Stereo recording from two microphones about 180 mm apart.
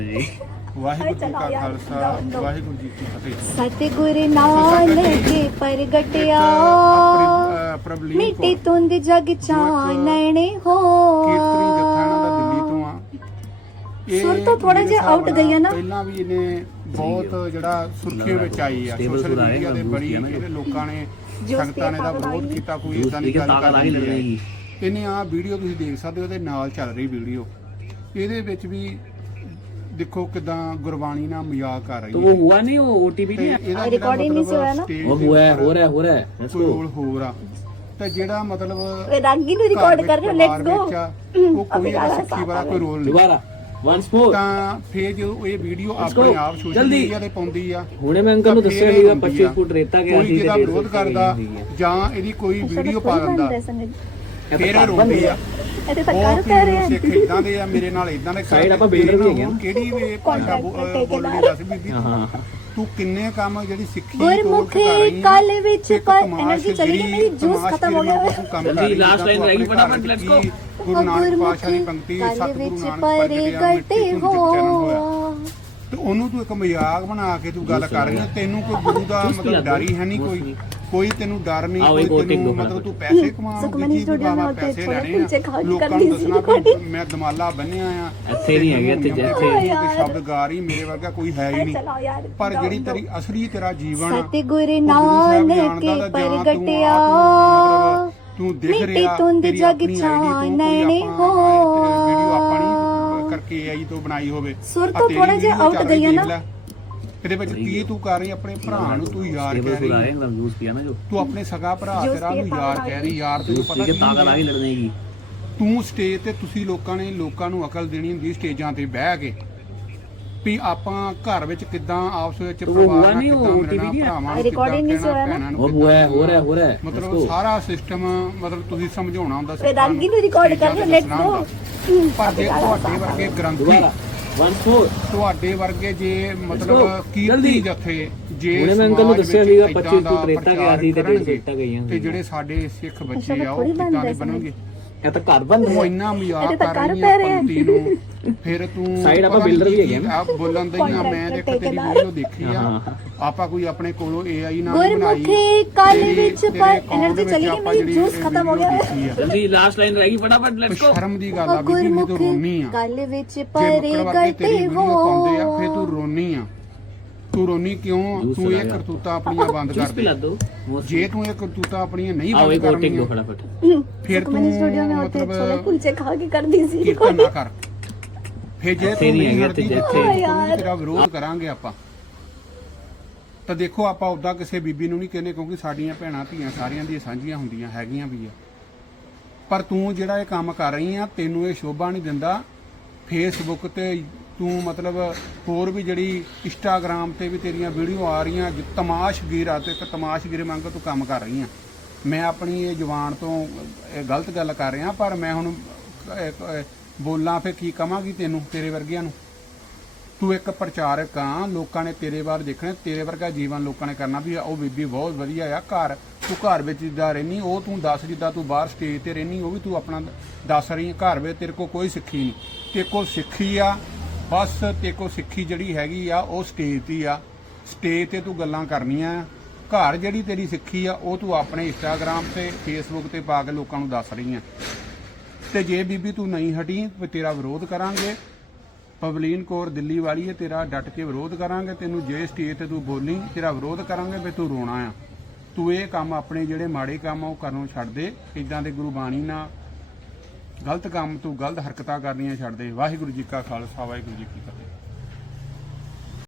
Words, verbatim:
ਜੀ ਵਾਹਿਗੁਰੂ ਜੀ ਕਾ ਖਾਲਸਾ ਵਾਹਿਗੁਰੂ ਜੀ ਕੀ ਫਤਿਹ। ਸਤਿਗੁਰ ਨਾਨਕ ਪ੍ਰਗਟਿਆ ਮਿੱਟੀ ਤੁੰਦ ਜਗ ਚਾਨਣੇ ਹੋ। ਕੀਰਤਨੀ ਜੱਥਾ ਇਹਨਾਂ ਦਾ ਦਿੱਲੀ ਤੋਂ ਆ। ਸੁਰ ਤੋਂ ਥੋੜਾ ਜਿਹਾ ਆਊਟ ਗਈ ਆ ਨਾ। ਪਹਿਲਾਂ ਵੀ ਇਹਨੇ ਬਹੁਤ ਜਿਹੜਾ ਸੁਰਖੀਆਂ ਵਿੱਚ ਆਈ ਆ ਸੋਸ਼ਲ ਮੀਡੀਆ ਤੇ ਬੜੀ ਇਹਦੇ ਲੋਕਾਂ ਨੇ ਸੰਗਤਾਂ ਨੇ ਦਾ ਵਿਰੋਧ ਕੀਤਾ। ਕੋਈ ਇਦਾਂ ਦੀ ਗੱਲ ਕਰ ਰਹੀ ਇਹਨੇ ਆ ਵੀਡੀਓ ਤੁਸੀਂ ਦੇਖ ਸਕਦੇ ਹੋ ਉਹਦੇ ਨਾਲ ਚੱਲ ਰਹੀ ਵੀਡੀਓ। ਇਹਦੇ ਵਿੱਚ ਵੀ देखो किदा गुरबाणी ना मजाक कर रही है। तो वो हुआ नहीं, वो ओटीपी नहीं रिकॉर्डिंग नहीं हुआ ना। वो हुआ है, हो रहा है हो रहा है कोई रोल हो रहा ਤੇ ਜਿਹੜਾ ਮਤਲਬ ਰਾਗੀ ਨੂੰ ਰਿਕਾਰਡ ਕਰ ਰਹੇ ਲੈਟਸ ਗੋ ਉਹ ਕੋਈ ਸਿੱਖੀ ਵਾਲਾ ਕੋਈ ਰੋਲ ਨਹੀਂ ਦੁਬਾਰਾ ਵਾਂਸ ਮੋਰ ਤਾਂ ਫੇਰ ਜੋ ਇਹ ਵੀਡੀਓ ਆਪਣੇ ਆਪ ਸੋਸ਼ਲ ਮੀਡੀਆ ਤੇ ਪਾਉਂਦੀ ਆ। ਹੁਣੇ ਮੈਂ ਅੰਕਲ ਨੂੰ ਦੱਸਿਆ ਸੀਗਾ ਪੱਚੀ ਫੁੱਟ ਰੇਤਾ ਗਿਆ ਸੀ ਜਿਹਦਾ ਵਿਰੋਧ ਕਰਦਾ ਜਾਂ ਇਹਦੀ ਕੋਈ ਵੀਡੀਓ ਪਾ ਦਿੰਦਾ ਫੇਰ ਰੋਂਦੀ ਆ। ਇਹਦੇ ਤੱਕ ਕਰ ਕਰ ਰਹੇ ਆ ਸਿੱਖ ਇਦਾਂ ਦੇ ਆ ਮੇਰੇ ਨਾਲ ਇਦਾਂ ਦੇ ਸਾਈਡ ਆਪਾਂ ਬਿਲਡਰ ਵੀ ਹੈਗੇ ਕਿਹੜੀ ਵੇ ਭਾਸ਼ਾ ਬੋਲਣੀ ਦੱਸ ਬੀਬੀ ਤੂੰ ਕਿੰਨੇ ਕੰਮ ਜਿਹੜੀ ਸਿੱਖੀ ਗੁਰਮੁਖੀ ਕਾਲ ਵਿੱਚ ਪਰ એનર્ਜੀ ਚਲੀ ਗਈ ਮੇਰੀ ਜੂਸ ਖਤਮ ਹੋ ਗਿਆ। ਜੀ ਲਾਸਟ ਲਾਈਨ ਰਹਿ ਗਈ ਫਟਾਫਟ ਲੈਟਸ ਗੋ। ਗੁਰੂ ਨਾਨਕ ਪਾਤਸ਼ਾਹ ਦੀ ਪੰਕਤੀ ਸਤਿਗੁਰੂ ਨਾਨਕ ਪ੍ਰਗਟੇ ਹੋ ਤੇ ਉਹਨੂੰ ਤੂੰ ਇੱਕ ਮਜ਼ਾਕ ਬਣਾ ਕੇ ਤੂੰ ਗੱਲ ਕਰ ਰਹੀ ਹੈ। ਤੈਨੂੰ ਕੋਈ ਗੁਰੂ ਦਾ ਮਤਲਬ ਡਰ ਹੀ ਹੈ ਨਹੀਂ, ਕੋਈ ਕੋਈ ਤੈਨੂੰ ਡਰ ਨਹੀਂ, ਕੋਈ ਤੈਨੂੰ ਮਤਲਬ ਤੂੰ ਪੈਸੇ ਕਮਾਉਣ ਦੀ ਚੀਜ਼ ਬਾਬਾ ਪੈਸੇ ਲੈਣੇ ਆ ਲੋਕਾਂ ਨੂੰ ਦੱਸਣਾ ਮੈਂ ਦਮਾਲਾ ਬੰਨਿਆ ਆ ਇੱਥੇ ਨਹੀਂ ਹੈਗੇ ਇੱਥੇ ਜਿੱਥੇ ਸ਼ਬਦ ਗਾ ਰਹੀ ਮੇਰੇ ਵਰਗਾ ਕੋਈ ਹੈ ਹੀ ਨਹੀਂ। ਪਰ ਜਿਹੜੀ ਤੇਰੀ ਅਸਲੀ ਤੇਰਾ ਜੀਵਨ ਸਤਿਗੁਰ ਨਾਨਕ ਪ੍ਰਗਟਿਆ ਤੂੰ ਦੇਖ ਰਿਹਾ ਤੇਰੀ ਜਗ ਚਾਨਣੇ ਹੋ ਵੀਡੀਓ ਆਪਣੀ ਕਰਕੇ ਆਈ ਤੋਂ ਬਣਾਈ ਹੋਵੇ ਸੁਰ ਤੋਂ ਥੋੜਾ ਜਿਹਾ ਆਊਟ ਗਈ ਆ ਨਾ। ਇਹਦੇ ਵਿੱਚ ਕੀ ਤੂੰ ਕਰ ਰਹੀ ਆਪਣੇ ਭਰਾ ਨੂੰ ਤੂੰ ਯਾਰ ਕਹਿ ਰਹੀ ਤੂੰ ਆਪਣੇ ਸਗਾ ਭਰਾ ਤੇਰਾ ਨੂੰ ਯਾਰ ਕਹਿ ਰਹੀ ਯਾਰ ਤੈਨੂੰ ਪਤਾ ਕਿ ਤਾਕਤ ਆ ਗਈ ਲੜਨੇ ਦੀ। ਤੂੰ ਸਟੇਜ ਤੇ ਤੁਸੀਂ ਲੋਕਾਂ ਨੇ ਲੋਕਾਂ ਨੂੰ ਅਕਲ ਦੇਣੀ ਹੁੰਦੀ ਸਟੇਜਾਂ ਤੇ ਬਹਿ ਕੇ ਵੀ ਆਪਾਂ ਘਰ ਵਿੱਚ ਕਿੱਦਾਂ ਆਪਸ ਵਿੱਚ ਪਰਿਵਾਰ ਨਾਲ ਕਿੱਦਾਂ ਮਿਲਣਾ ਰਿਕਾਰਡਿੰਗ ਨਹੀਂ ਹੋਇਆ ਨਾ। ਉਹ ਹੋਇਆ ਹੋ ਰਿਹਾ ਹੋ ਰਿਹਾ ਮਤਲਬ ਸਾਰਾ ਸਿਸਟਮ ਮਤਲਬ ਤੁਸੀਂ ਸਮਝਾਉਣਾ ਹੁੰਦਾ ਸੀ ਰਾਗੀ ਨੂੰ ਰਿਕਾਰਡ ਕਰ ਰਹੇ ਲੈਟਸ ਗੋ। ਪਰ ਜੇ ਤੁਹਾਡੇ ਵਰਗੇ ਗ੍ਰੰਥੀ ਤੁਹਾਡੇ ਵਰਗੇ ਜੇ ਮਤਲਬ ਕੀਰਤੀ ਜਥੇ ਜੇ ਮੈਂ ਅੰਕਲ ਨੂੰ ਦੱਸਿਆ ਸੀਗਾ ਪੱਚੀ ਫੁੱਟ ਰੇਤਾ ਗਿਆ ਸੀ ਤੇ ਡੇਢ ਰੇਤਾ ਗਈਆਂ ਤੇ ਜਿਹੜੇ ਸਾਡੇ ਸਿੱਖ ਬੱਚੇ ਆ ਉਹ ਕਿੱਦਾਂ ਦੇ ਬਣਨਗੇ। ਇਹ ਤਾਂ ਘਰ ਬੰਦ ਉਹ ਇੰਨਾ ਮਜ਼ਾਕ ਕਰ ਰਹੀ ਹੈ ਪੰਕਤੀ ਨੂੰ ਫਿਰ ਤੂੰ ਸਾਈਡ ਆਪਾਂ ਬਿਲਡਰ ਵੀ ਹੈਗੇ ਆ ਬੋਲਣ ਦਈਆਂ ਮੈਂ ਦੇਖ ਤੇਰੀ ਵੀਡੀਓ ਦੇਖੀ ਆ ਆਪਾਂ ਕੋਈ ਆਪਣੇ ਕੋਲੋਂ ਏਆਈ ਨਾਲ ਬਣਾਈ ਕੱਲ ਵਿੱਚ ਪਰ એનર્ਜੀ ਚਲੀ ਗਈ ਮੇਰੀ ਜੂਸ ਖਤਮ ਹੋ ਗਿਆ। ਜਲਦੀ ਲਾਸਟ ਲਾਈਨ ਰਹਿ ਗਈ ਫਟਾਫਟ ਲੈਟਸ ਗੋ। ਸ਼ਰਮ ਦੀ ਗੱਲ ਆ ਬੀਬੀ ਮੈਂ ਤਾਂ ਰੋਣੀ ਆ ਕੱਲ ਵਿੱਚ ਪਰ ਗਲਤੀ ਹੋ ਫਿਰ ਤੂੰ ਰੋਣੀ ਆ। ਤੂੰ ਰੋਣੀ ਕਿਉਂ ਤੂੰ ਇਹ ਕਰਤੂਤਾਂ ਆਪਣੀਆਂ ਬੰਦ ਕਰ ਦੇ। ਜੇ ਤੂੰ ਇਹ ਕਰਤੂਤਾਂ ਆਪਣੀਆਂ ਨਹੀਂ ਬੰਦ ਕਰਨੀਆਂ ਫਿਰ ਤੂੰ ਮਤਲਬ ਕੁਲਚੇ ਖਾ ਕੇ ਕਰਦੀ ਸੀ ਕੀਰਤਨ ਨਾ ਕਰ। ਫਿਰ ਜੇ ਤੂੰ ਨਹੀਂ ਹਟਦੀ ਤੇਰਾ ਵਿਰੋਧ ਕਰਾਂਗੇ ਆਪਾਂ। ਤਾਂ ਦੇਖੋ ਆਪਾਂ ਉਦਾਂ ਕਿਸੇ ਬੀਬੀ ਨੂੰ ਨਹੀਂ ਕਹਿੰਦੇ ਕਿਉਂਕਿ ਸਾਡੀਆਂ ਭੈਣਾਂ ਧੀਆਂ ਸਾਰਿਆਂ ਦੀਆਂ ਸਾਂਝੀਆਂ ਹੁੰਦੀਆਂ ਹੈਗੀਆਂ ਵੀ ਆ। ਪਰ ਤੂੰ ਜਿਹੜਾ ਇਹ ਕੰਮ ਕਰ ਰਹੀ ਆ ਤੈਨੂੰ ਇਹ ਸ਼ੋਭਾ ਨਹੀਂ ਦਿੰਦਾ। ਫੇਸਬੁੱਕ ਤੇ ਤੂੰ ਮਤਲਬ ਹੋਰ ਵੀ ਜਿਹੜੀ ਇੰਸਟਾਗ੍ਰਾਮ ਤੇ ਵੀ ਤੇਰੀਆਂ ਵੀਡੀਓ ਆ ਰਹੀਆਂ ਤਮਾਸ਼ਗੀਰ ਆ ਤੇ ਇੱਕ ਤਮਾਸ਼ਗੀਰ ਵਾਂਗ ਤੂੰ ਕੰਮ ਕਰ ਰਹੀ ਆ। ਮੈਂ ਆਪਣੀ ਇਹ ਜ਼ੁਬਾਨ ਤੋਂ ਗਲਤ ਗੱਲ ਕਰ ਰਿਹਾ ਪਰ ਮੈਂ ਹੁਣ ਬੋਲਾਂ ਫਿਰ ਕੀ ਕਵਾਂਗੀ ਤੈਨੂੰ ਤੇਰੇ ਵਰਗਿਆਂ ਨੂੰ। ਤੂੰ ਇੱਕ ਪ੍ਰਚਾਰਕ ਆ ਲੋਕਾਂ ਨੇ ਤੇਰੇ ਬਾਰੇ ਦੇਖਣਾ ਤੇਰੇ ਵਰਗਾ ਜੀਵਨ ਲੋਕਾਂ ਨੇ ਕਰਨਾ ਵੀ ਉਹ ਬੀਬੀ ਬਹੁਤ ਵਧੀਆ ਆ। ਘਰ ਤੂੰ ਘਰ ਵਿੱਚ ਜਿੱਦਾਂ ਰਹਿੰਦੀ ਉਹ ਤੂੰ ਦੱਸ ਜਿੱਦਾਂ ਤੂੰ ਬਾਹਰ ਸਟੇਜ ਤੇ ਰਹਿੰਦੀ ਉਹ ਵੀ ਤੂੰ ਆਪਣਾ ਦੱਸ ਰਹੀ ਘਰ ਵਿੱਚ ਤੇਰੇ ਕੋਲ ਕੋਈ ਸਿੱਖੀ ਨਹੀਂ। ਤੇਰੇ ਕੋਲ ਸਿੱਖੀ ਆ ਬਸ ਤੇਰੇ ਕੋਲ ਸਿੱਖੀ ਜਿਹੜੀ ਹੈਗੀ ਆ ਉਹ ਸਟੇਜ ਤੇ ਆ। ਸਟੇਜ ਤੇ ਤੂੰ ਗੱਲਾਂ ਕਰਨੀਆਂ ਘਰ ਜਿਹੜੀ ਤੇਰੀ ਸਿੱਖੀ ਆ ਉਹ ਤੂੰ ਆਪਣੇ ਇੰਸਟਾਗ੍ਰਾਮ ਤੇ ਫੇਸਬੁੱਕ ਤੇ ਪਾ ਕੇ ਲੋਕਾਂ ਨੂੰ ਦੱਸ ਰਹੀ ਆ। ਤੇ ਜੇ ਬੀਬੀ ਤੂੰ ਨਹੀਂ ਹਟੀ ਤੇਰਾ ਵਿਰੋਧ ਕਰਾਂਗੇ। ਪਵਲੀਨ ਕੌਰ ਦਿੱਲੀ ਵਾਲੀ ਹੈ ਤੇਰਾ ਡਟ ਕੇ ਵਿਰੋਧ ਕਰਾਂਗੇ। ਤੈਨੂੰ ਜੇ ਸਟੇਜ ਤੇ ਤੂੰ ਬੋਲੀ ਤੇਰਾ ਵਿਰੋਧ ਕਰਾਂਗੇ ਵੀ ਤੂੰ ਰੋਣਾ ਆ। ਤੂੰ ਇਹ ਕੰਮ ਆਪਣੇ ਜਿਹੜੇ ਮਾੜੇ ਕੰਮ ਆ ਉਹ ਕਰਨੋਂ ਛੱਡ ਦੇ। ਇੱਦਾਂ ਦੇ ਗੁਰੂ ਬਾਣੀ ਨਾਲ ਗਲਤ ਕੰਮ ਤੂੰ ਗਲਤ ਹਰਕਤਾਂ ਕਰਨੀਆਂ ਛੱਡ ਦੇ। ਵਾਹਿਗੁਰੂ ਜੀ ਕਾ ਖਾਲਸਾ ਵਾਹਿਗੁਰੂ ਜੀ ਕੀ ਫਤਿਹ।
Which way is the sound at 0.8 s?
Centre (ahead or behind).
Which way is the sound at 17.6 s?
Centre (ahead or behind).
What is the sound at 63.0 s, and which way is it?
Speech, centre (ahead or behind).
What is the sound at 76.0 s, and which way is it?
Speech, centre (ahead or behind).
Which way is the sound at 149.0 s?
70° left (ahead or behind).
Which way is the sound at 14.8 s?
15° left (ahead or behind).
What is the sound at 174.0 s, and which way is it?
Speech, centre (ahead or behind).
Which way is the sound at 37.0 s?
5° left (ahead or behind).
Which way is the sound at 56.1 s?
5° left (ahead or behind).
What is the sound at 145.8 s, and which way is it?
Speech, centre (ahead or behind).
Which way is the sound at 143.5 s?
5° left (ahead or behind).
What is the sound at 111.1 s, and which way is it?
Speech, centre (ahead or behind).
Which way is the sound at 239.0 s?
5° left (ahead or behind).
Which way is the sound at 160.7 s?
5° left (ahead or behind).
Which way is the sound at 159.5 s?
50° left (ahead or behind).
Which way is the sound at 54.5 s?
55° left (ahead or behind).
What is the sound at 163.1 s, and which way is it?
Speech, 5° left (ahead or behind).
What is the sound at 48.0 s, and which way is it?
Speech, 55° left (ahead or behind).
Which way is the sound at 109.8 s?
60° left (ahead or behind).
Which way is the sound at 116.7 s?
Centre (ahead or behind).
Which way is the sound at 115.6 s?
Centre (ahead or behind).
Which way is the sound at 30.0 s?
5° left (ahead or behind).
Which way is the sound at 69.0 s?
50° left (ahead or behind).